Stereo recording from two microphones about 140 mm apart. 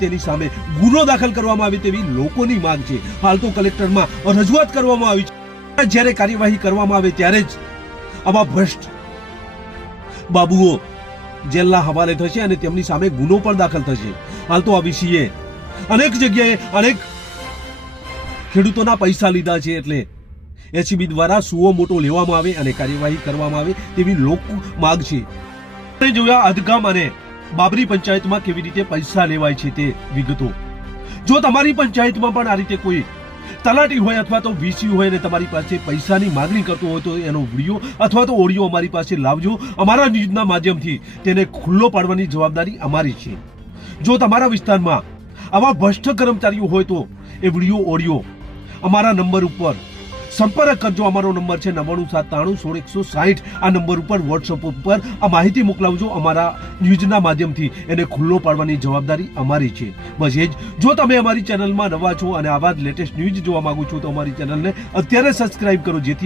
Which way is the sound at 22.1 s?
45° left (ahead or behind).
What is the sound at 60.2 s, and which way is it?
Speech, 10° left (ahead or behind).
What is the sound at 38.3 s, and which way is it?
A man's voice, 10° left (ahead or behind).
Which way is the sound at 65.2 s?
5° left (ahead or behind).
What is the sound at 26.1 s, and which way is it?
A man's voice, 10° left (ahead or behind).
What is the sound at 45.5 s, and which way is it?
Speech, 5° left (ahead or behind).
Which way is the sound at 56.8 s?
10° left (ahead or behind).